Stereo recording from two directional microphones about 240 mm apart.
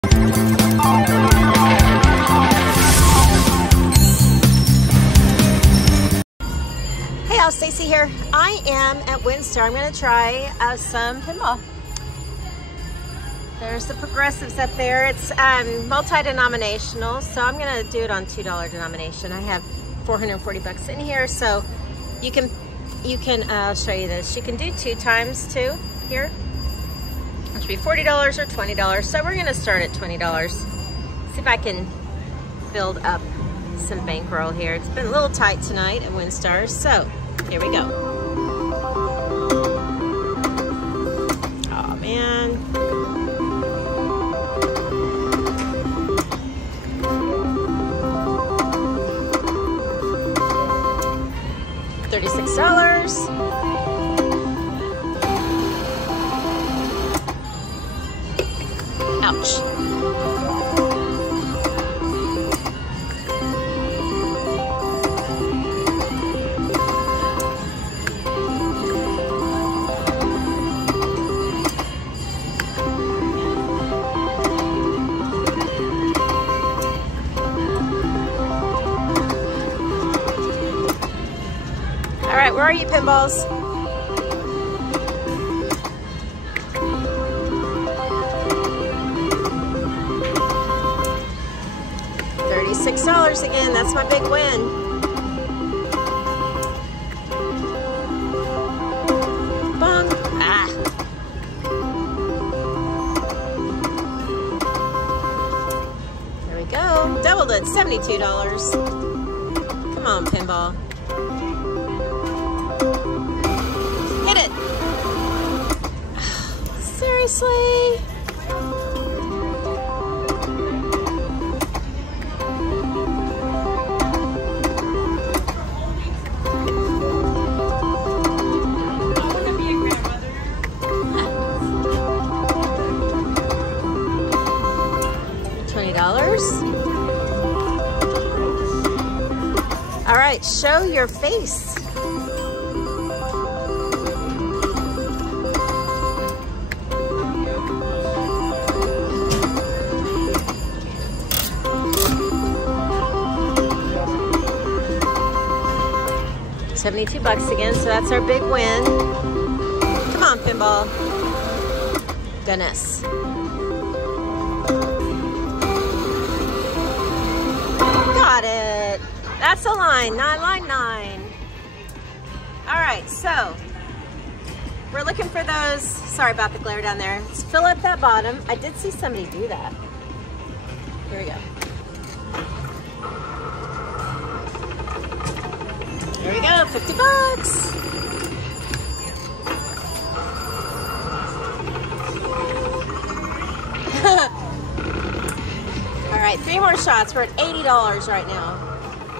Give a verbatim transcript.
Hey y'all, Stacy here. I am at Windstar. I'm going to try uh, some pinball. There's the Progressives up there. It's um, multi-denominational, so I'm going to do it on two dollar denomination. I have four hundred forty bucks in here, so you can, you can uh, I'll show you this. You can do two times two here, which would be forty dollars or twenty dollars. So we're going to start at twenty dollars. See if I can build up some bankroll here. It's been a little tight tonight at Windstar, so here we go. Oh man. thirty-six dollars. Ouch. All right, where are you, pinballs? thirty-six dollars again, that's my big win. Bum. Ah. There we go. Doubled it, seventy-two dollars. Come on, pinball. Hit it. Seriously? twenty dollars. All right, show your face. seventy-two bucks again, so that's our big win. Come on, pinball. Goodness. Got it. That's a line, nine, line nine. All right, so we're looking for those. Sorry about the glare down there. Let's fill up that bottom. I did see somebody do that. Here we go. There we go, fifty bucks. All right, three more shots. We're at eighty dollars right now.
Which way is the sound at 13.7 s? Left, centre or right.
Centre.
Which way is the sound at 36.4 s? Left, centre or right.
Left.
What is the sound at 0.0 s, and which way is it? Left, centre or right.
Music, centre.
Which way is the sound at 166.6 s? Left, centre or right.
Left.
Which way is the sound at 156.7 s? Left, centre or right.
Centre.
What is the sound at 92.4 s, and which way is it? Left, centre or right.
Speech, centre.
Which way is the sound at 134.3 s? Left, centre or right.
Centre.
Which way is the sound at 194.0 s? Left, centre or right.
Left.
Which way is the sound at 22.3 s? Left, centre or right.
Left.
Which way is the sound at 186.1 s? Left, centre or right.
Left.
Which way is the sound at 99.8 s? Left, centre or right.
Centre.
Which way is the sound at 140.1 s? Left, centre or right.
Centre.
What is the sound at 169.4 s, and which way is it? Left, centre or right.
A woman's voice, centre.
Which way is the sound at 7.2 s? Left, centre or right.
Centre.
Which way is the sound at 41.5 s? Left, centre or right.
Left.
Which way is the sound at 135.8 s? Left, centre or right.
Left.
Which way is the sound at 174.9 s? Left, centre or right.
Centre.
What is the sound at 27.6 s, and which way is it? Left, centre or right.
Speech, centre.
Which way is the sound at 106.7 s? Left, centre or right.
Centre.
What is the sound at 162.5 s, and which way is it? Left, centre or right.
Speech, centre.